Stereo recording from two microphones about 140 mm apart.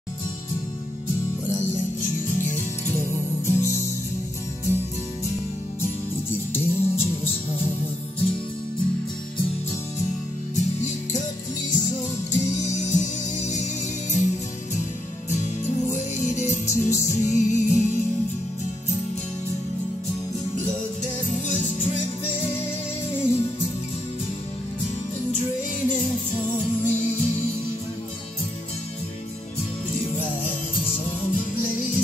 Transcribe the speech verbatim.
When I let you get close with your dangerous heart, you cut me so deep, waited to see the blood that was dripping and draining from me.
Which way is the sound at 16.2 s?
55° left (ahead or behind).